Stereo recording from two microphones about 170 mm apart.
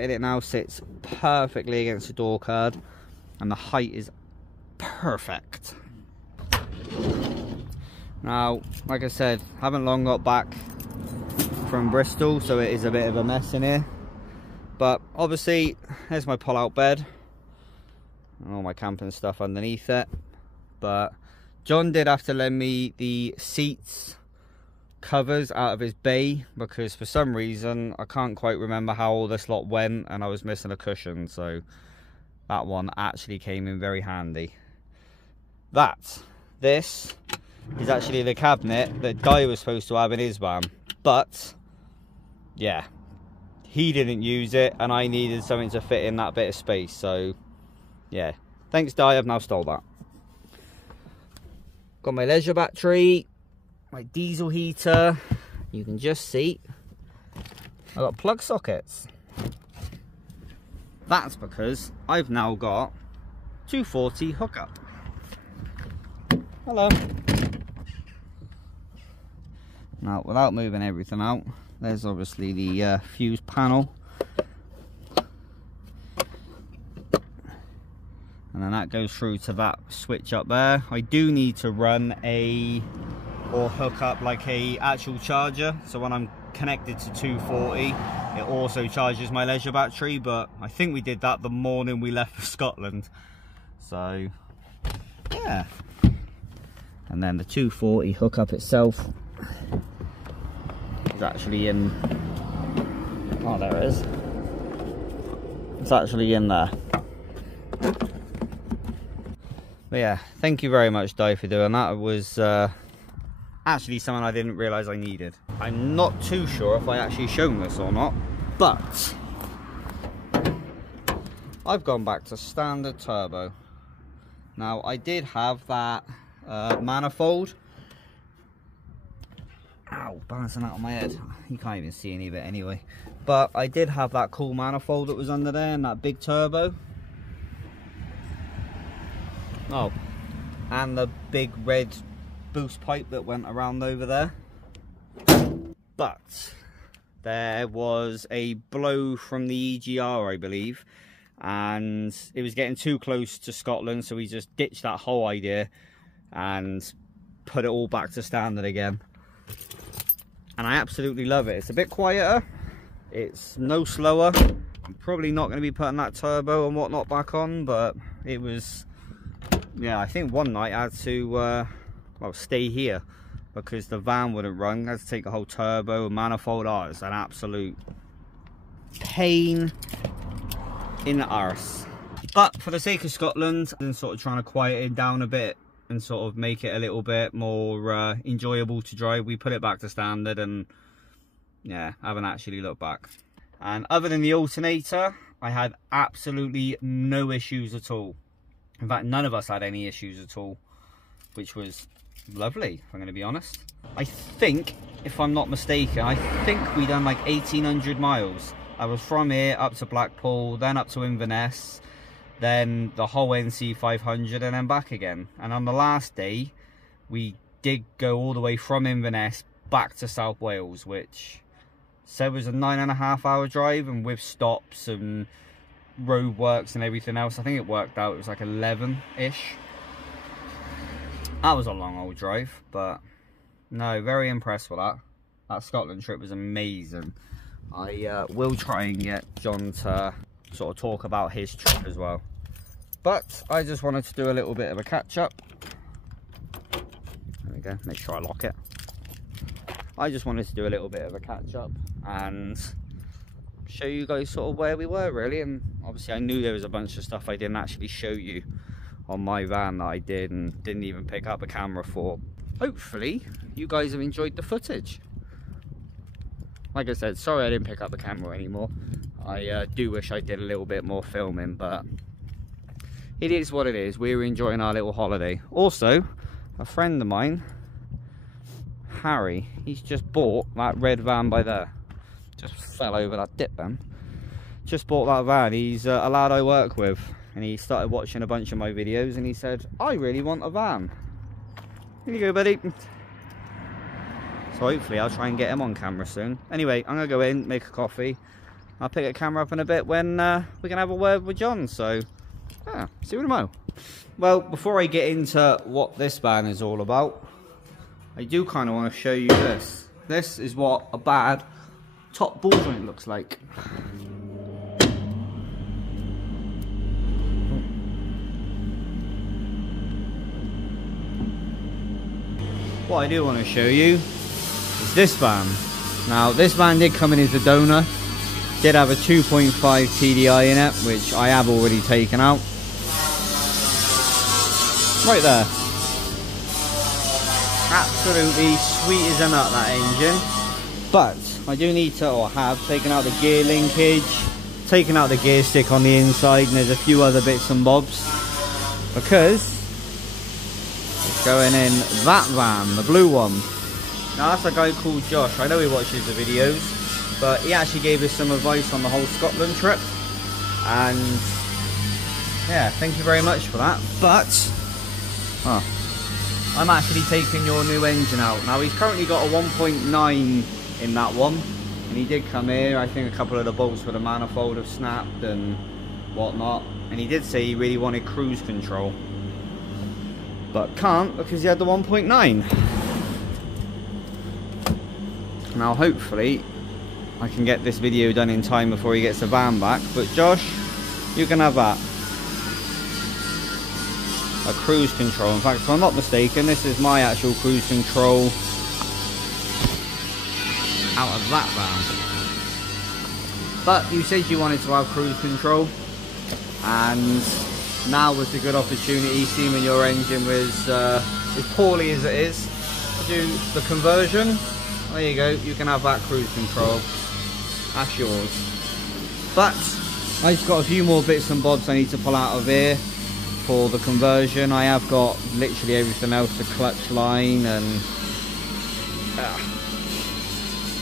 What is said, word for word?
and it now sits perfectly against the door curd, and the height is perfect. Now, like I said, haven't long got back from Bristol, so it is a bit of a mess in here. But obviously, there's my pull-out bed and all my camping stuff underneath it. But John did have to lend me the seats covers out of his bay, because for some reason I can't quite remember how all this lot went, and I was missing a cushion, so that one actually came in very handy. That this is actually the cabinet that Guy was supposed to have in his van, but yeah, he didn't use it and I needed something to fit in that bit of space, so yeah, thanks Guy, I've now stole that. Got my leisure battery, my diesel heater, you can just see I've got plug sockets. That's because I've now got two forty hookup. Hello. Now, without moving everything out, there's obviously the uh, fuse panel, and then that goes through to that switch up there. I do need to run a or hook up like a actual charger, so when I'm connected to two forty it also charges my leisure battery, but I think we did that the morning we left for Scotland, so yeah. And then the two forty hookup itself is actually in, oh there it is, it's actually in there. But yeah, thank you very much Di for doing that. It was uh, actually something I didn't realise I needed. I'm not too sure if I actually shown this or not, but I've gone back to standard turbo. Now I did have that uh, manifold. Ow, bouncing out of my head. You can't even see any of it anyway. But I did have that cool manifold that was under there and that big turbo. Oh, and the big red boost pipe that went around over there. But there was a blow from the E G R, I believe, and it was getting too close to Scotland, so we just ditched that whole idea and put it all back to standard again. And I absolutely love it. It's a bit quieter, it's no slower. I'm probably not going to be putting that turbo and whatnot back on, but it was, yeah, I think one night I had to uh, well, stay here because the van wouldn't run. I had to take the whole turbo and manifold out. It's an absolute pain in the arse. But for the sake of Scotland and sort of trying to quiet it down a bit and sort of make it a little bit more uh, enjoyable to drive, we put it back to standard, and yeah, I haven't actually looked back. And other than the alternator, I had absolutely no issues at all. In fact, none of us had any issues at all, which was lovely, if I'm going to be honest. I think, if I'm not mistaken, I think we done like eighteen hundred miles. I was from here up to Blackpool, then up to Inverness, then the whole N C five hundred, and then back again. And on the last day, we did go all the way from Inverness back to South Wales, which Said it was a nine and a half hour drive, and with stops and road works and everything else, I think it worked out, it was like eleven ish. That was a long old drive, but no, very impressed with that. That Scotland trip was amazing. I uh, will try and get John to sort of talk about his trip as well. But I just wanted to do a little bit of a catch up. There we go, make sure I lock it. I just wanted to do a little bit of a catch up and show you guys sort of where we were really. And obviously I knew there was a bunch of stuff I didn't actually show you on my van that I did and didn't even pick up a camera for. Hopefully you guys have enjoyed the footage. Like I said, sorry I didn't pick up the camera anymore. I uh, do wish I did a little bit more filming, but it is what it is. We're enjoying our little holiday. Also, a friend of mine, Harry, he's just bought that red van by there. Just fell over that dip then. Just bought that van. He's uh, a lad I work with, and he started watching a bunch of my videos and he said, I really want a van. Here you go, buddy. So hopefully I'll try and get him on camera soon. Anyway, I'm going to go in, make a coffee. I'll pick a camera up in a bit when uh, we can have a word with John. So, yeah, see you tomorrow. Well, before I get into what this van is all about, I do kind of want to show you this. This is what a bad top ball joint looks like. What I do want to show you is this van. Now this van did come in as a donor, did have a two point five T D I in it, which I have already taken out. Right there. Absolutely sweet as a nut, that engine. But I do need to, or have, taken out the gear linkage, taken out the gear stick on the inside, and there's a few other bits and bobs. Because it's going in that van, the blue one. Now that's a guy called Josh. I know he watches the videos, but he actually gave us some advice on the whole Scotland trip. And yeah, thank you very much for that. But oh, I'm actually taking your new engine out. Now he's currently got a one point nine in that one, and he did come here. I think a couple of the bolts for the manifold have snapped and whatnot, and he did say he really wanted cruise control, but can't because he had the one point nine. Now hopefully I can get this video done in time before he gets the van back, but Josh, you can have that. A cruise control. In fact, if I'm not mistaken, this is my actual cruise control out of that van. But you said you wanted to have cruise control, and now was a good opportunity, seeing when your engine was uh, as poorly as it is, to do the conversion. There you go, you can have that cruise control. That's yours. But I just got a few more bits and bobs I need to pull out of here for the conversion. I have got literally everything else, the clutch line and uh,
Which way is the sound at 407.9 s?
5° left (ahead or behind).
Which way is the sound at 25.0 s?
5° right (ahead or behind).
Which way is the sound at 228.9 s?
40° left (ahead or behind).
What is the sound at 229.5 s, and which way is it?
Vehicle, 35° left (ahead or behind).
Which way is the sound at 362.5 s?
Centre (ahead or behind).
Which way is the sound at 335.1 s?
5° left (ahead or behind).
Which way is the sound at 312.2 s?
Centre (ahead or behind).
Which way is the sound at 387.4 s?
Centre (ahead or behind).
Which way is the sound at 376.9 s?
Centre (ahead or behind).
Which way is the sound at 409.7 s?
Centre (ahead or behind).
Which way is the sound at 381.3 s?
20° left (ahead or behind).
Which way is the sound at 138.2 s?
60° left (ahead or behind).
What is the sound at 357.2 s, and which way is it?
Speech, centre (ahead or behind).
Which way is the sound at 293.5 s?
75° left (ahead or behind).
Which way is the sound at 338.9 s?
5° right (ahead or behind).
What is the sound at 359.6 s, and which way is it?
Speech, centre (ahead or behind).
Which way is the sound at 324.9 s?
Centre (ahead or behind).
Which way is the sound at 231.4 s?
10° left (ahead or behind).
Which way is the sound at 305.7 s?
25° left (ahead or behind).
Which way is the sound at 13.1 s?
25° right (ahead or behind).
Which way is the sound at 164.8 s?
10° right (ahead or behind).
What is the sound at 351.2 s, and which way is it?
Speech, 5° right (ahead or behind).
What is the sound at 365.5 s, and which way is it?
Speech, 10° left (ahead or behind).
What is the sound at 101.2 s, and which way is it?
Speech, 10° left (ahead or behind).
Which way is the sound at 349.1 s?
10° right (ahead or behind).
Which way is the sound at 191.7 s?
10° left (ahead or behind).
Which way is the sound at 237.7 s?
20° left (ahead or behind).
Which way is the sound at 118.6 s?
15° left (ahead or behind).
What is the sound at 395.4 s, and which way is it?
Speech, 15° left (ahead or behind).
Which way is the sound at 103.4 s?
Centre (ahead or behind).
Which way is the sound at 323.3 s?
55° left (ahead or behind).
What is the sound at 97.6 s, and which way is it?
Speech, 10° right (ahead or behind).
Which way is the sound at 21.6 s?
Centre (ahead or behind).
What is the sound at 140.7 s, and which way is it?
Speech, 10° left (ahead or behind).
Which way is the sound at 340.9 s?
30° left (ahead or behind).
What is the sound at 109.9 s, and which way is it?
Speech, 10° left (ahead or behind).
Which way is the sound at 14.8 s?
5° right (ahead or behind).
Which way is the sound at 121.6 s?
5° left (ahead or behind).